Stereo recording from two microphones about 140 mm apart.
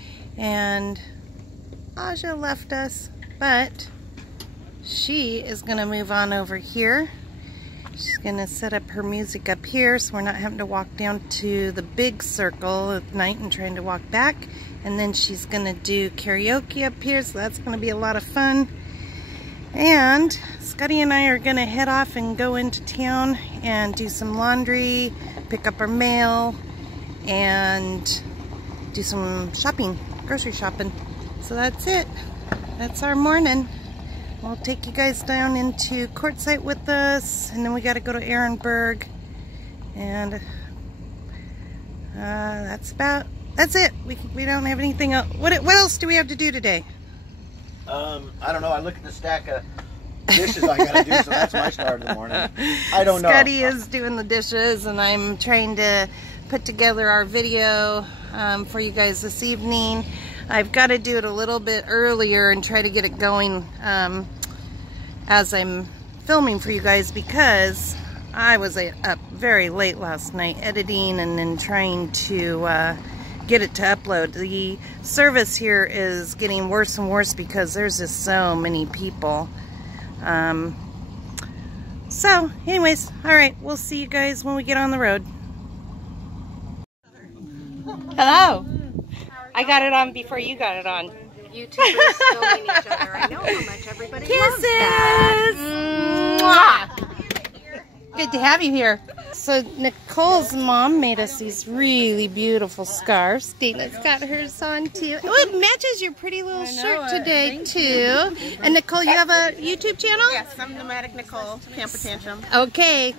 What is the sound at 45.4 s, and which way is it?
Speech, 20° right (ahead or behind).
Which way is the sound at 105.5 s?
55° right (ahead or behind).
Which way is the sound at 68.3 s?
20° right (ahead or behind).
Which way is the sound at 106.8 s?
35° right (ahead or behind).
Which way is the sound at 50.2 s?
30° right (ahead or behind).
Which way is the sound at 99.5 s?
25° right (ahead or behind).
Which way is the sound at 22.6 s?
20° right (ahead or behind).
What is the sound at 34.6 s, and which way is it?
Speech, 25° right (ahead or behind).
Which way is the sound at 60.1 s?
10° right (ahead or behind).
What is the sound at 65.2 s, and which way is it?
Speech, 35° right (ahead or behind).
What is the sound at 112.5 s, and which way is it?
A woman's voice, 35° right (ahead or behind).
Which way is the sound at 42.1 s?
20° right (ahead or behind).